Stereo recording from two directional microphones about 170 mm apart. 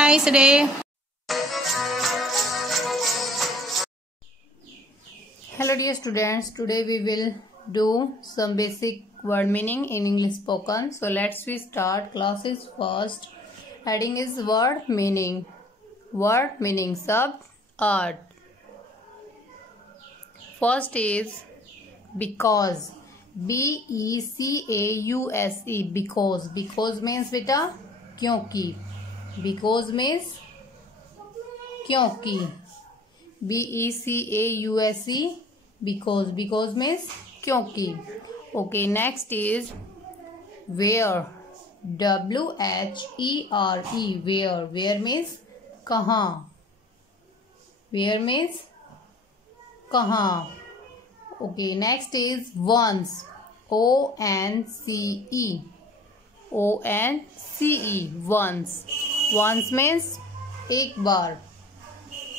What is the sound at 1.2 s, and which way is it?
Music, centre (ahead or behind).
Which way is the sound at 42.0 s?
25° left (ahead or behind).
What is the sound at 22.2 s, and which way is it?
Child singing, 20° left (ahead or behind).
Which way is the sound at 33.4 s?
15° left (ahead or behind).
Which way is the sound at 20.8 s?
5° left (ahead or behind).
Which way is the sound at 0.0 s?
5° right (ahead or behind).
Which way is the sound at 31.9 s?
30° left (ahead or behind).